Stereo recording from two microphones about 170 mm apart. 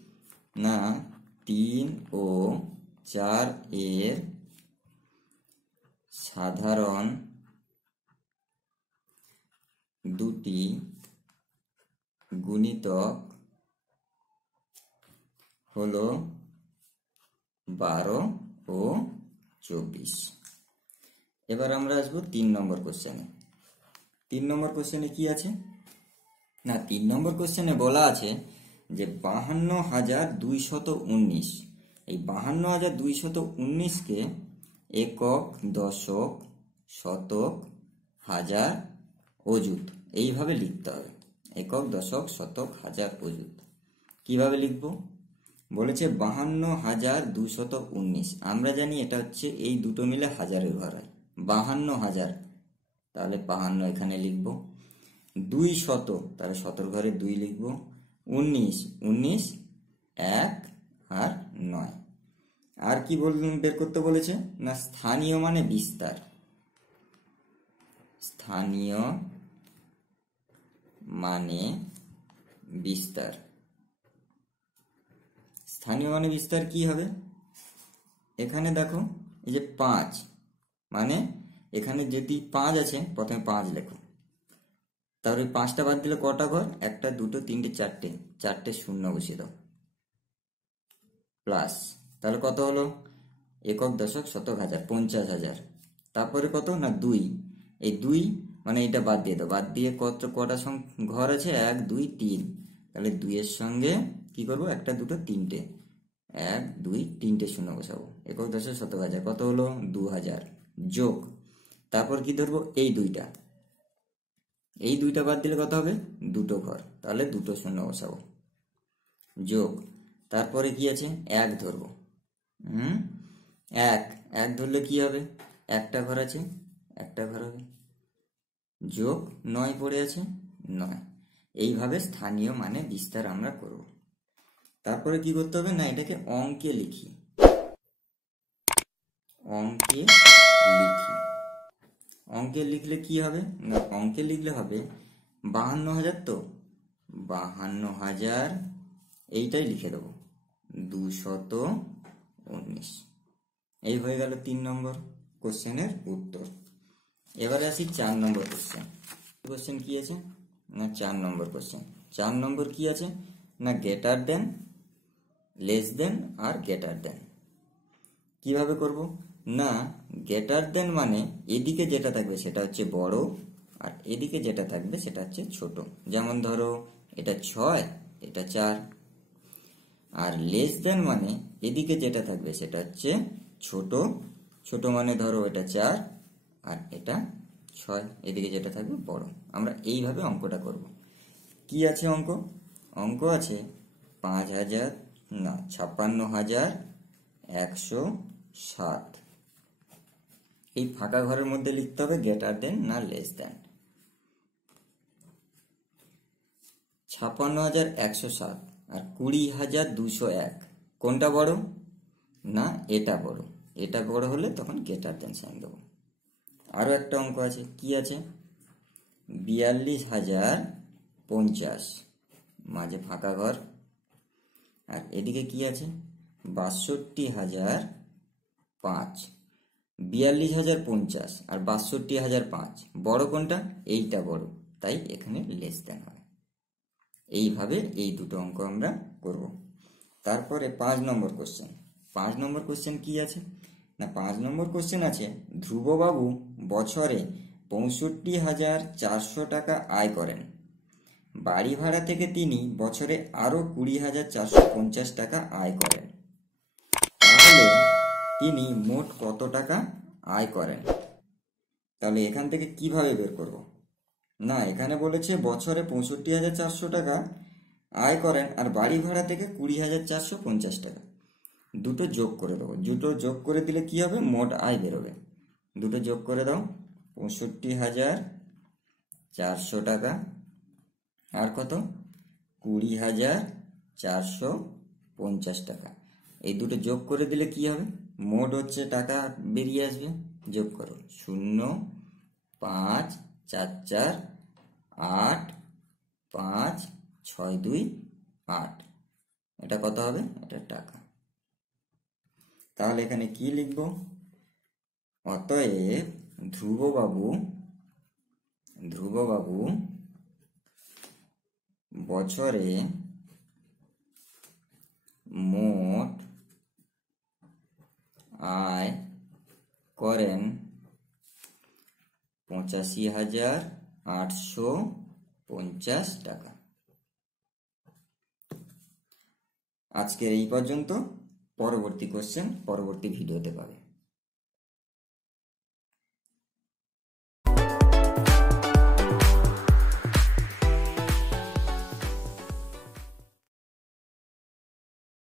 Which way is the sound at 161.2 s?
40° right (ahead or behind).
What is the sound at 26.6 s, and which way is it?
A man's voice, 50° right (ahead or behind).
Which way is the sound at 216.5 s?
40° right (ahead or behind).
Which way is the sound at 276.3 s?
40° right (ahead or behind).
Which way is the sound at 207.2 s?
35° right (ahead or behind).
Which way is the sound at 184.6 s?
35° right (ahead or behind).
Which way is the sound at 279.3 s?
40° right (ahead or behind).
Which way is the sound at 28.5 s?
40° right (ahead or behind).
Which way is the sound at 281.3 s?
40° right (ahead or behind).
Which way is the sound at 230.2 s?
40° right (ahead or behind).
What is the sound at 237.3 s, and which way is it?
Speech, 35° right (ahead or behind).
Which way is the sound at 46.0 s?
40° right (ahead or behind).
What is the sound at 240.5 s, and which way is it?
Speech, 35° right (ahead or behind).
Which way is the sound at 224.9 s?
35° right (ahead or behind).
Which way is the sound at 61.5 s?
40° right (ahead or behind).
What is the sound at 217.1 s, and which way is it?
Speech, 40° right (ahead or behind).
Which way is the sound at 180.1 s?
35° right (ahead or behind).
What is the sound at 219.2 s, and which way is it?
Speech, 40° right (ahead or behind).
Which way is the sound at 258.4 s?
35° right (ahead or behind).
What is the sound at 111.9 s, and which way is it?
Speech, 35° right (ahead or behind).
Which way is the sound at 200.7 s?
35° right (ahead or behind).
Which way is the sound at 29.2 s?
40° right (ahead or behind).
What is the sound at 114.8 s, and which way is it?
Speech, 35° right (ahead or behind).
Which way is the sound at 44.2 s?
40° right (ahead or behind).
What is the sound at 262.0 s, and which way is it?
Speech, 35° right (ahead or behind).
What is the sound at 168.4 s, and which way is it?
Speech, 40° right (ahead or behind).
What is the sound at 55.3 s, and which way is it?
A man's voice, 35° right (ahead or behind).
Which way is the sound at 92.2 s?
35° right (ahead or behind).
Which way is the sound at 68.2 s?
35° right (ahead or behind).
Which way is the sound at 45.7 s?
40° right (ahead or behind).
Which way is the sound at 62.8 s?
40° right (ahead or behind).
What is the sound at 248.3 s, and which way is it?
Speech, 35° right (ahead or behind).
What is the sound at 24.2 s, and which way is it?
A man's voice, 40° right (ahead or behind).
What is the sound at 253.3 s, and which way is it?
A man's voice, 35° right (ahead or behind).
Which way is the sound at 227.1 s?
35° right (ahead or behind).